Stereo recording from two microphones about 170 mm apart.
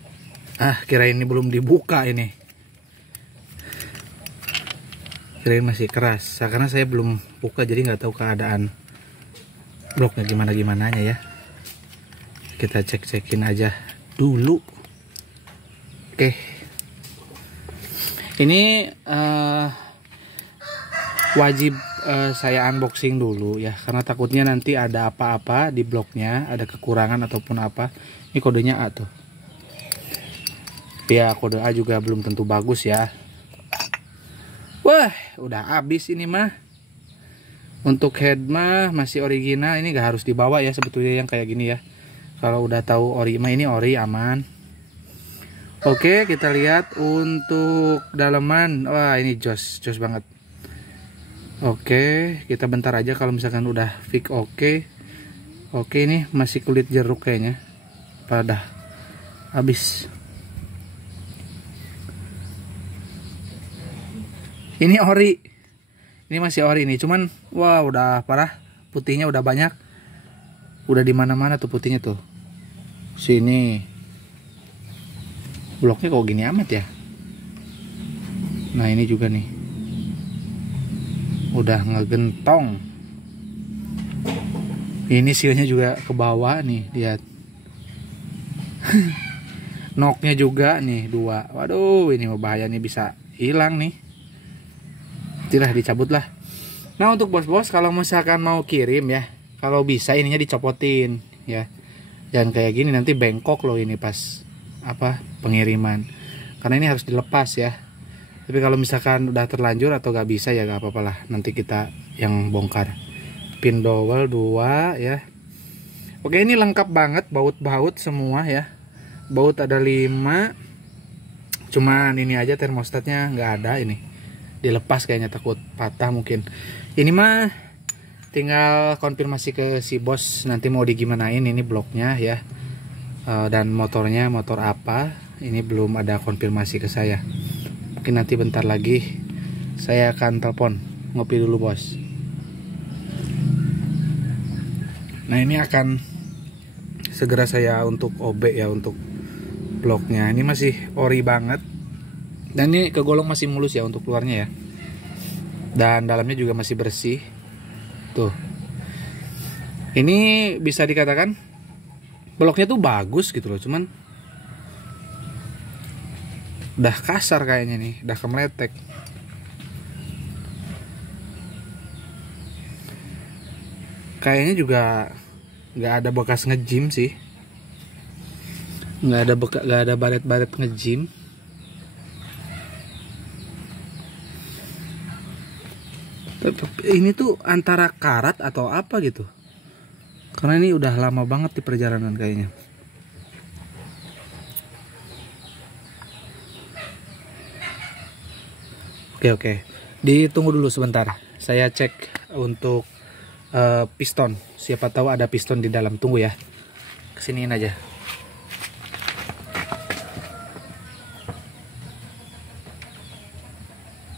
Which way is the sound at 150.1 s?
55° right (ahead or behind).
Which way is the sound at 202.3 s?
60° right (ahead or behind).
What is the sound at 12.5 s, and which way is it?
Speech, 65° right (ahead or behind).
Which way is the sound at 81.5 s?
50° right (ahead or behind).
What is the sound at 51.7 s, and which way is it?
Speech, 60° right (ahead or behind).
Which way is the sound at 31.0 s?
50° right (ahead or behind).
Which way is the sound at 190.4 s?
55° right (ahead or behind).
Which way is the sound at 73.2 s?
35° right (ahead or behind).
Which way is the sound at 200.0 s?
45° right (ahead or behind).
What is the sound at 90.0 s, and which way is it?
Speech, 50° right (ahead or behind).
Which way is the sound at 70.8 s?
55° right (ahead or behind).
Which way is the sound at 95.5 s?
55° right (ahead or behind).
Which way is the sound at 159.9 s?
50° right (ahead or behind).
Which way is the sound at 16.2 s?
65° right (ahead or behind).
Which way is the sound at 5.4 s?
65° right (ahead or behind).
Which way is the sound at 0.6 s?
60° right (ahead or behind).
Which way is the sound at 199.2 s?
60° right (ahead or behind).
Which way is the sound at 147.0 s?
60° right (ahead or behind).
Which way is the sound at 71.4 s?
50° right (ahead or behind).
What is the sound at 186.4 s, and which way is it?
Speech, 55° right (ahead or behind).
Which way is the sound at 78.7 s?
45° right (ahead or behind).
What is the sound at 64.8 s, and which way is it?
Speech, 60° right (ahead or behind).